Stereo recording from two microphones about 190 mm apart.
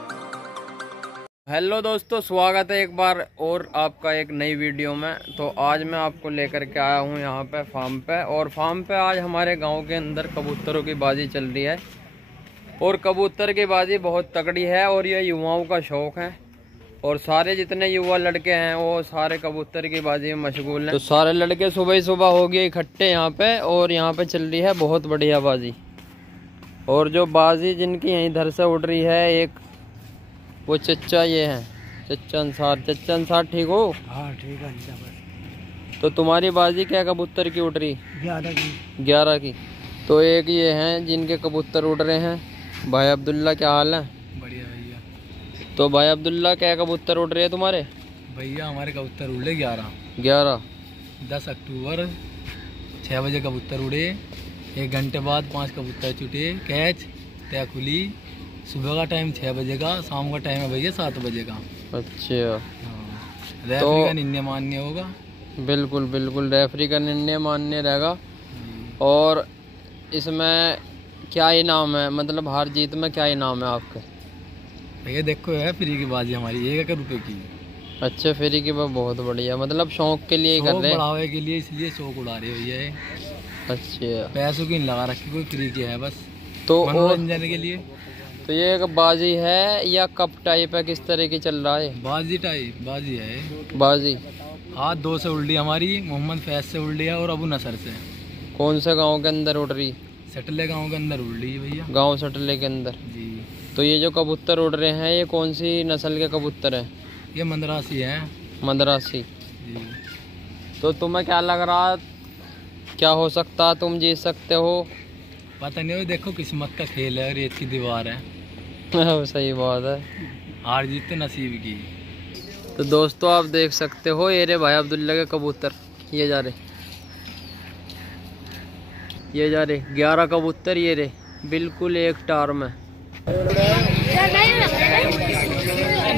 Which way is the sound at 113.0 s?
10° right (ahead or behind).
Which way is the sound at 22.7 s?
5° right (ahead or behind).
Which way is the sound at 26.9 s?
10° right (ahead or behind).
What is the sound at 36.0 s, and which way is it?
Speech, 10° right (ahead or behind).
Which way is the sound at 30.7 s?
5° right (ahead or behind).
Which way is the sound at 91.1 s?
10° right (ahead or behind).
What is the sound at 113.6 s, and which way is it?
Speech, 5° right (ahead or behind).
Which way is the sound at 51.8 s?
15° right (ahead or behind).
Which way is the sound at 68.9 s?
10° right (ahead or behind).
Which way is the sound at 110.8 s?
20° right (ahead or behind).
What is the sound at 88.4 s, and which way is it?
Speech, 20° right (ahead or behind).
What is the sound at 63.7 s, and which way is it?
Speech, 10° right (ahead or behind).